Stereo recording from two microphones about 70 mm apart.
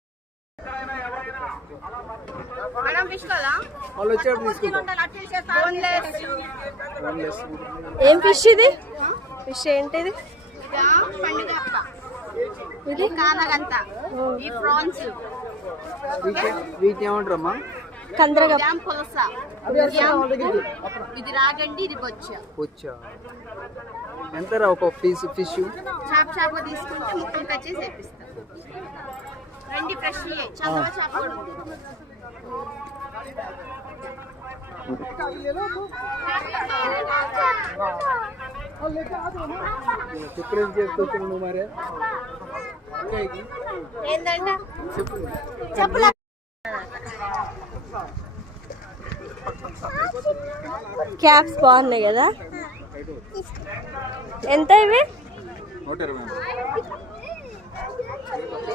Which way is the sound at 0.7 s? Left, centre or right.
Left.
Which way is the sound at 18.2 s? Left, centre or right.
Right.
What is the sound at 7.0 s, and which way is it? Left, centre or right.
Speech, left.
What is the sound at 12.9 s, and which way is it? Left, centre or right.
A woman's voice, right.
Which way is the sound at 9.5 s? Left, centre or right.
Centre.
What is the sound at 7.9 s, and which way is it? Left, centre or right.
A woman's voice, right.